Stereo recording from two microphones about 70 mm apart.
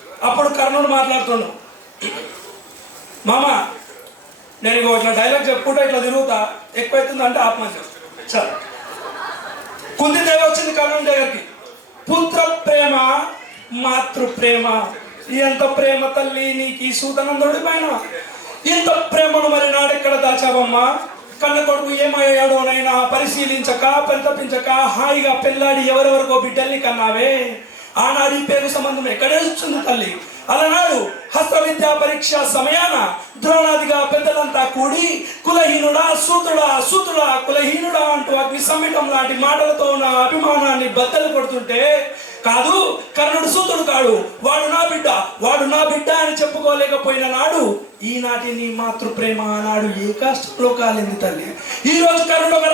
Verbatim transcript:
అప్పుడు కర్ణుడు మాట్లాడుతున్నాడు, మామ నేను ఇగో ఇట్లా డైలాగ్ చెప్పుకుంటా ఇట్లా తిరుగుతా, ఎక్కువైతుంది అంటే ఆత్మహత్య. సరే, కుంతిదేవి వచ్చింది కర్ణుడి దగ్గరికి. పుత్ర ప్రేమ మాతృ ప్రేమ, ఎంత ప్రేమ తల్లి నీకు ఈ సూతనందుడి పైన, ఇంత ప్రేమను మరి నాడెక్కడ దాచావమ్మా? కన్న కొడుకు ఏమయ్యాడోనైనా పరిశీలించక పరితపించక హాయిగా పెళ్ళాడి ఎవరెవరికో బిడ్డల్ని కన్నావే. ఆనాడి పేరు సంబంధం ఎక్కడే వచ్చింది తల్లి? అలనాడు హస్త విద్యా పరీక్ష సమయాన ద్రోణాదిగా పెద్దలంతా కూడి కులహీనుడా సూతుడా సూతుడా కులహీనుడా అంటూ అగ్ని సమ్మిటం లాంటి మాటలతో నా అభిమానాన్ని బద్దలు కొడుతుంటే, కాదు కర్ణుడు సూతుడు కాడు, వాడు నా బిడ్డ వాడు నా బిడ్డ అని చెప్పుకోలేకపోయిన నాడు ఈనాటి నీ మాతృప్రేమ ఆనాడు ఏ కష్టంలో కాలింది తల్లి. ఈ రోజు కర్ణుడు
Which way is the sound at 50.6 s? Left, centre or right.
Left.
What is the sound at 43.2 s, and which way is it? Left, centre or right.
A man's voice, left.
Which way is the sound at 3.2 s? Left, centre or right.
Left.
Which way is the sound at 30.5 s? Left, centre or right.
Left.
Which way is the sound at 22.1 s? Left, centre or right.
Left.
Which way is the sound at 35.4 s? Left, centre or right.
Left.